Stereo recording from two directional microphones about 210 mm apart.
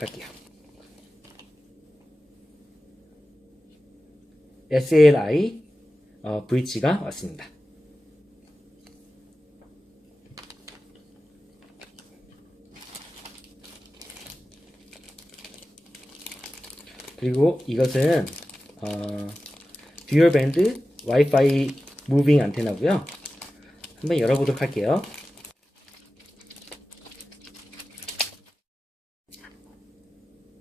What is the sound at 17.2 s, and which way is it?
Speech, centre (ahead or behind).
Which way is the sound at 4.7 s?
Centre (ahead or behind).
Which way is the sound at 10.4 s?
15° right (ahead or behind).